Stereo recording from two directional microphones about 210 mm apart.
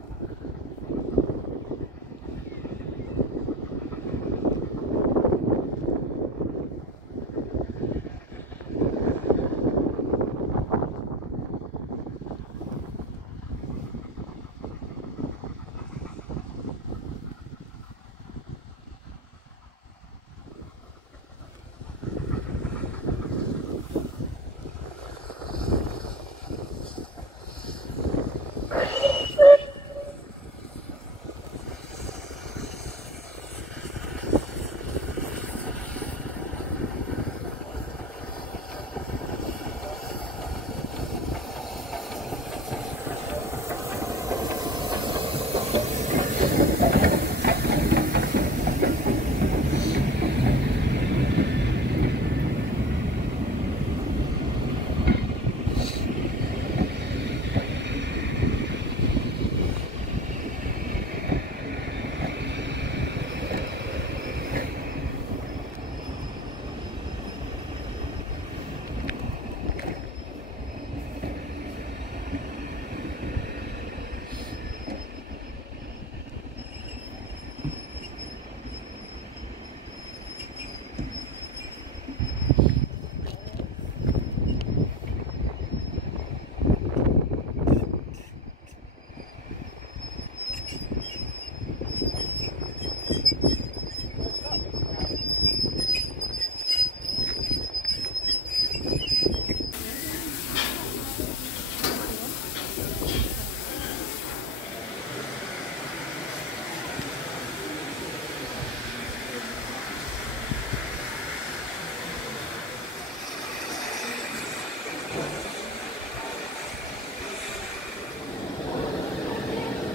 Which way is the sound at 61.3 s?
50° right (ahead or behind).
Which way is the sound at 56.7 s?
55° right (ahead or behind).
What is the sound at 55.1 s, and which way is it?
Train, 50° right (ahead or behind).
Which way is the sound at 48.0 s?
50° right (ahead or behind).